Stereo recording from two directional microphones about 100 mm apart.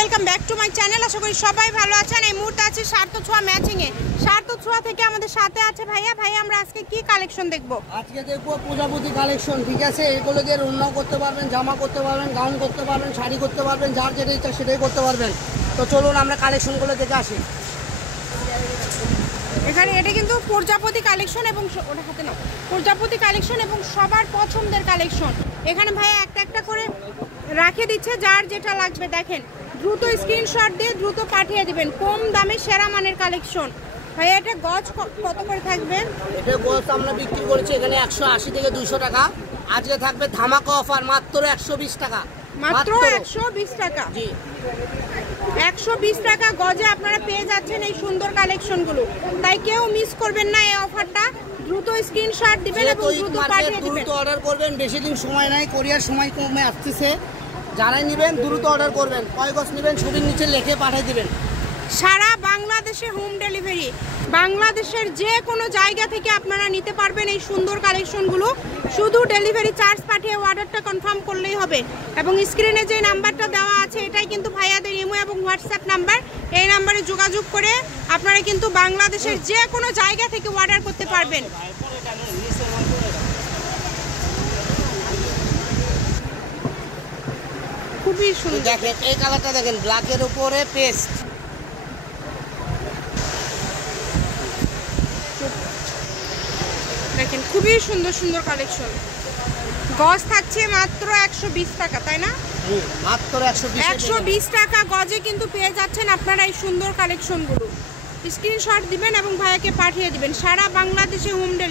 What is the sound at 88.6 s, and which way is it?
Speech, 50° right (ahead or behind).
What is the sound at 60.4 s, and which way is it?
Speech, 60° right (ahead or behind).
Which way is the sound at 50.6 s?
15° left (ahead or behind).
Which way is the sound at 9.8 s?
35° right (ahead or behind).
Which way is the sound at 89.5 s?
50° right (ahead or behind).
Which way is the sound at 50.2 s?
Centre (ahead or behind).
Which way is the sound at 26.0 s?
30° left (ahead or behind).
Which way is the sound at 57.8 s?
45° right (ahead or behind).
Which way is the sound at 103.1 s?
60° right (ahead or behind).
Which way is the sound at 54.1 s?
75° right (ahead or behind).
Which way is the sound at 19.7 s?
50° left (ahead or behind).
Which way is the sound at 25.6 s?
55° left (ahead or behind).